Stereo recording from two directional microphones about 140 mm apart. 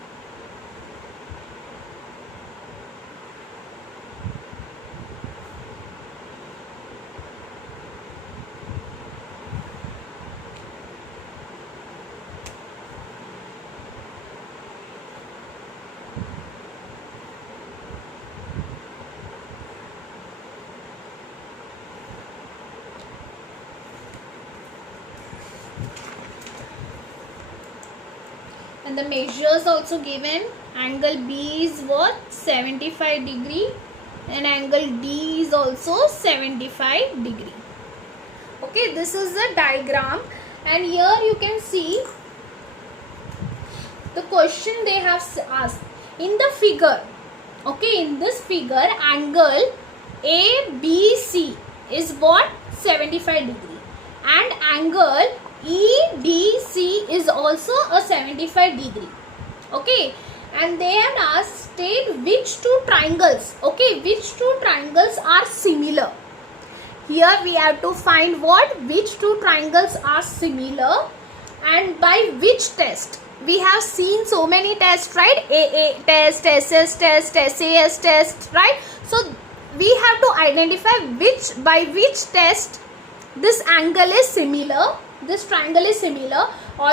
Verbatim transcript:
And the measures also given. Angle B is what? seventy-five degree, and angle D is also seventy-five degree. Okay, this is the diagram, and here you can see the question they have asked in the figure. Okay, in this figure, angle A B C is what? seventy-five degree, and angle E D C is also a seventy-five degree. Okay, and they have asked state which two triangles, okay, which two triangles are similar. Here we have to find what? Which two triangles are similar, and by which test? We have seen so many tests, right? A A test, S S test, S A S test, right? So we have to identify which, by which test this angle is similar. This triangle is similar.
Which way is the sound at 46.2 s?
30° right (ahead or behind).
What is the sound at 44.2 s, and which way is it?
A child's voice, 30° right (ahead or behind).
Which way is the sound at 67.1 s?
20° right (ahead or behind).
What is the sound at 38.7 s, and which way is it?
A woman's voice, 20° right (ahead or behind).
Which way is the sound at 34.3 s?
45° right (ahead or behind).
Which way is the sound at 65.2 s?
30° right (ahead or behind).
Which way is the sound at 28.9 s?
40° right (ahead or behind).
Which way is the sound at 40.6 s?
35° right (ahead or behind).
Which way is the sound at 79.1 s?
30° right (ahead or behind).